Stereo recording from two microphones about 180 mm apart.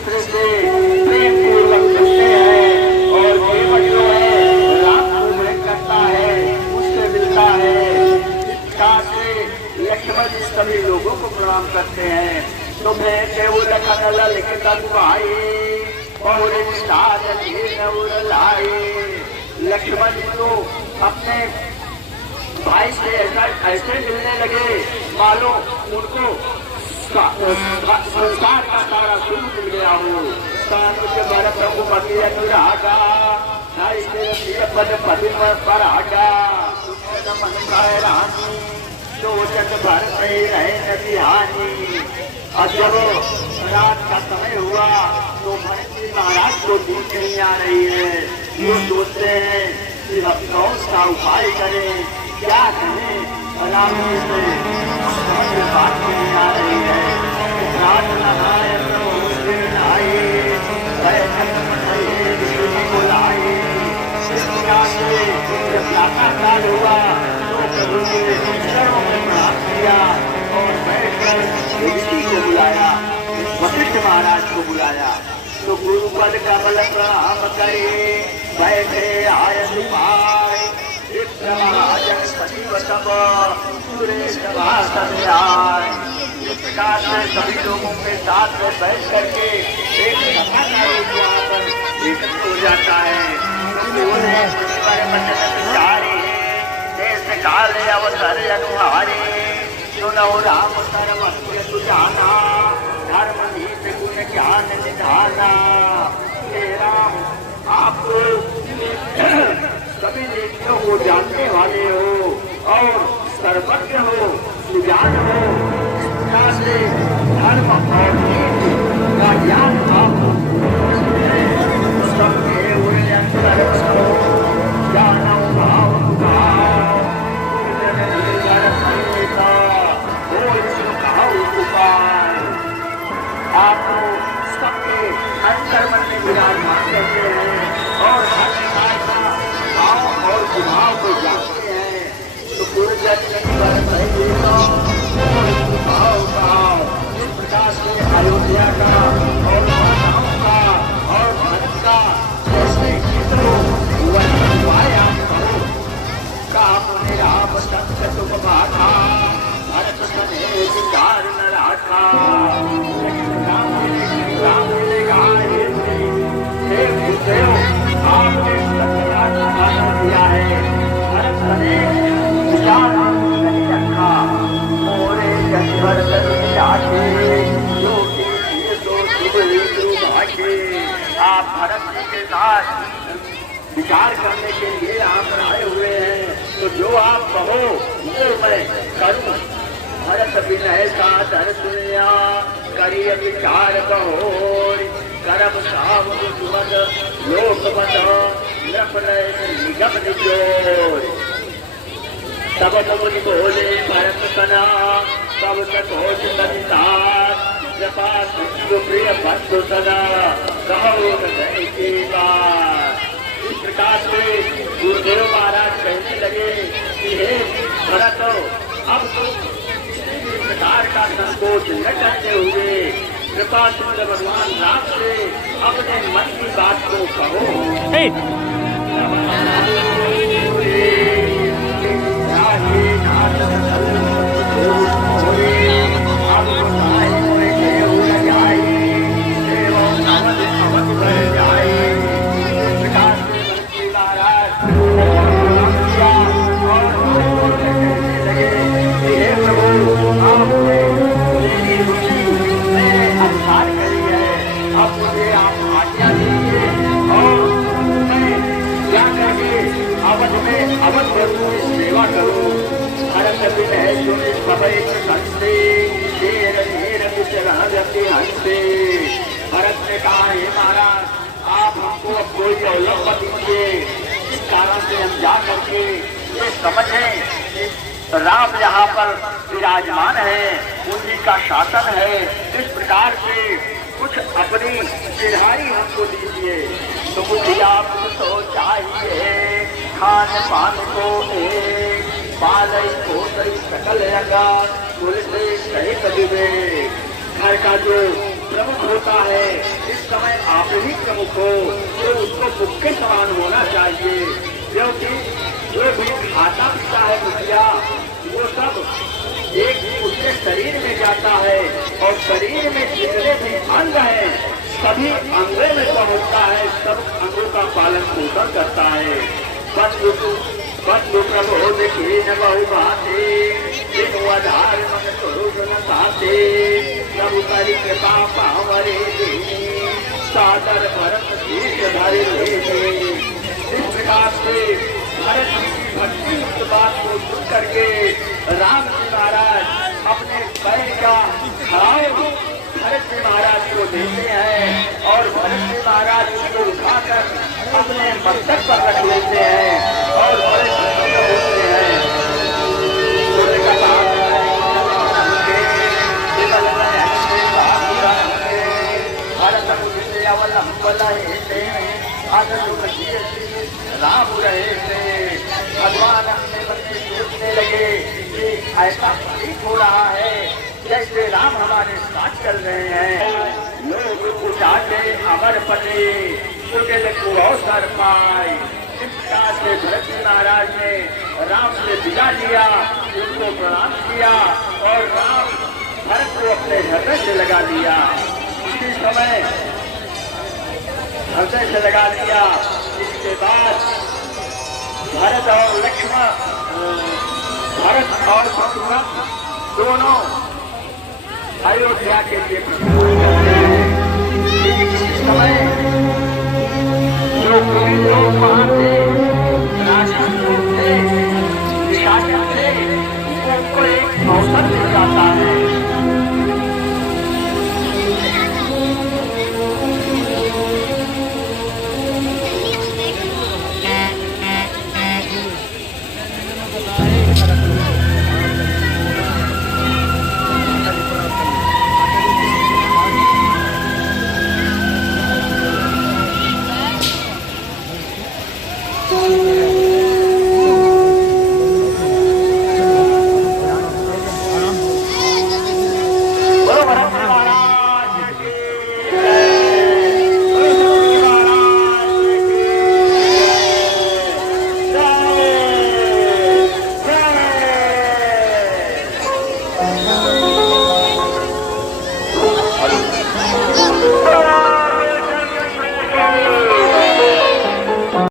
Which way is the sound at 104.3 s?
45° left (ahead or behind).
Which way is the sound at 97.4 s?
15° right (ahead or behind).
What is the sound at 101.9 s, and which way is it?
Speech, 40° left (ahead or behind).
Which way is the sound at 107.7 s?
35° left (ahead or behind).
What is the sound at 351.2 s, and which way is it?
Music, centre (ahead or behind).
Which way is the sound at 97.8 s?
5° left (ahead or behind).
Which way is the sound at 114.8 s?
45° left (ahead or behind).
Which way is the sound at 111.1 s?
45° left (ahead or behind).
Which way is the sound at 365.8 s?
50° left (ahead or behind).